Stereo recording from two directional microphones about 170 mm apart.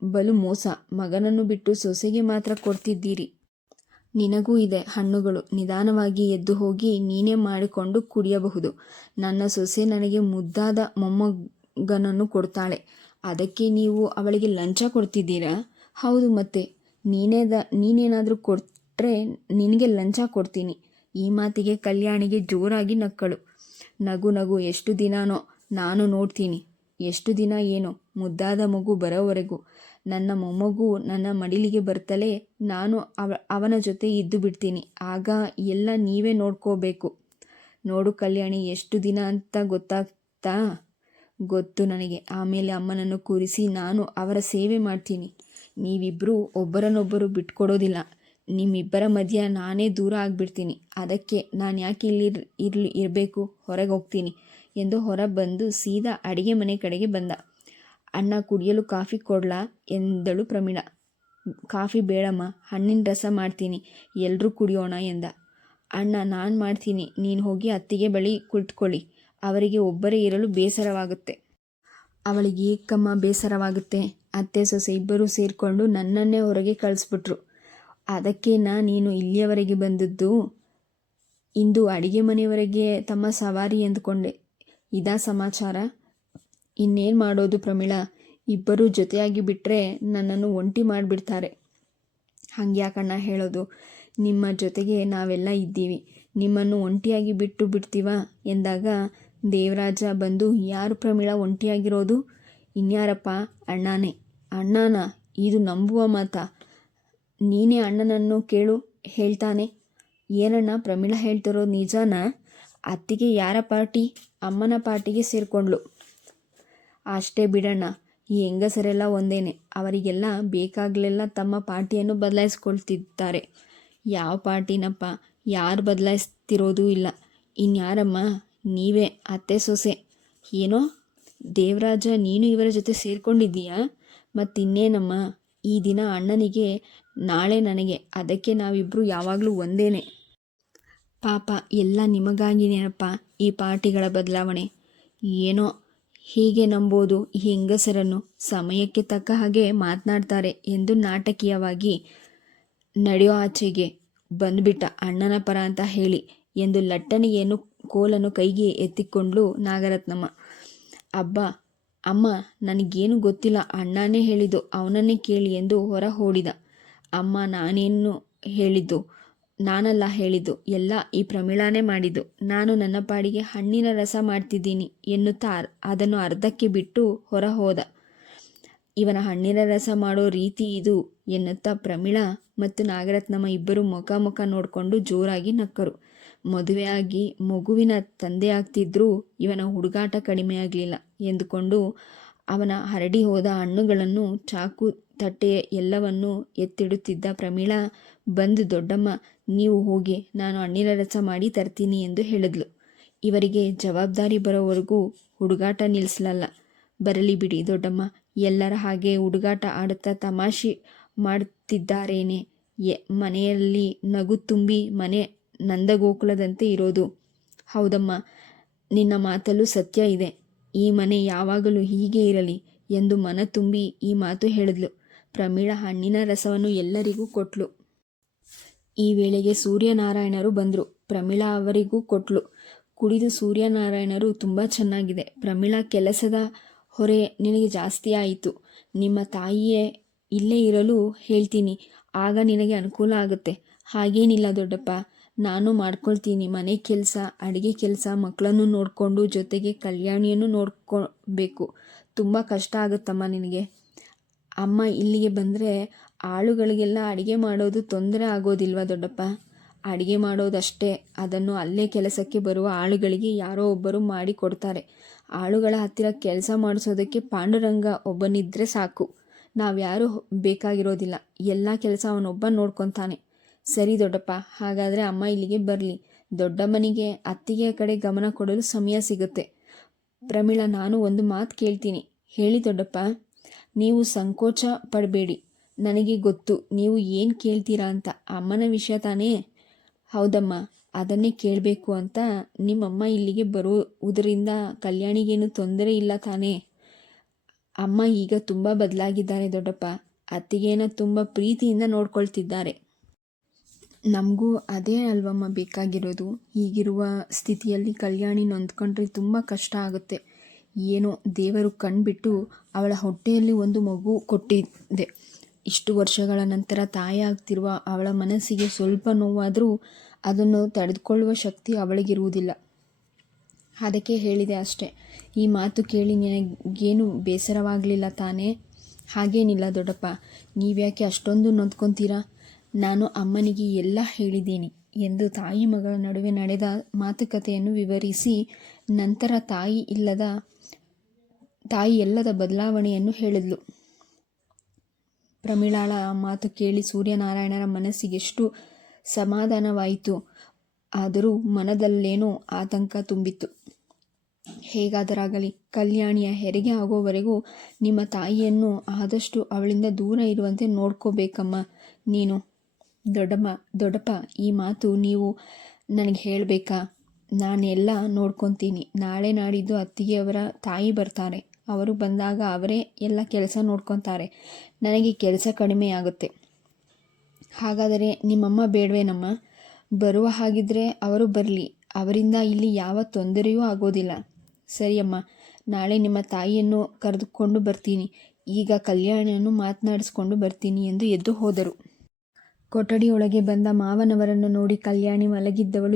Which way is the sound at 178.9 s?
40° left (ahead or behind).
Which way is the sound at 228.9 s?
35° left (ahead or behind).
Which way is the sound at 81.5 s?
15° left (ahead or behind).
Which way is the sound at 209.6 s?
40° left (ahead or behind).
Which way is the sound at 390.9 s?
Centre (ahead or behind).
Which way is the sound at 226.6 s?
25° left (ahead or behind).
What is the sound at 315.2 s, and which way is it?
Speech, 25° left (ahead or behind).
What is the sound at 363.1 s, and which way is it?
A woman's voice, 40° left (ahead or behind).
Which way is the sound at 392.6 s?
5° left (ahead or behind).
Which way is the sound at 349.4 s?
25° left (ahead or behind).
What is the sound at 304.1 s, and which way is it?
Speech, 10° left (ahead or behind).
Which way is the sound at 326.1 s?
25° left (ahead or behind).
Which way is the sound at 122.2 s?
45° left (ahead or behind).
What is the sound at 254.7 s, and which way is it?
Speech, 20° left (ahead or behind).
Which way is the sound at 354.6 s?
30° left (ahead or behind).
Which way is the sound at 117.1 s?
10° left (ahead or behind).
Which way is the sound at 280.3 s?
20° left (ahead or behind).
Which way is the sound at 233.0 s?
30° left (ahead or behind).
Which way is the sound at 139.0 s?
10° left (ahead or behind).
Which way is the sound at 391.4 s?
20° left (ahead or behind).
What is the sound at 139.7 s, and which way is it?
Speech, 15° left (ahead or behind).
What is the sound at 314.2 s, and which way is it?
Speech, 45° left (ahead or behind).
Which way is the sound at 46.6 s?
Centre (ahead or behind).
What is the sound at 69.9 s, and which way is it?
A woman's voice, 5° left (ahead or behind).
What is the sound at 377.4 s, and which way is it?
A woman's voice, 30° left (ahead or behind).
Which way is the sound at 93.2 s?
15° left (ahead or behind).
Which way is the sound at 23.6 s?
5° left (ahead or behind).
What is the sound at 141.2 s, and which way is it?
Speech, 40° left (ahead or behind).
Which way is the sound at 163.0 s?
35° left (ahead or behind).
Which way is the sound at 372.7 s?
30° left (ahead or behind).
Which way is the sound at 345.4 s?
25° left (ahead or behind).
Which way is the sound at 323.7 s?
30° left (ahead or behind).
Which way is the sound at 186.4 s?
40° left (ahead or behind).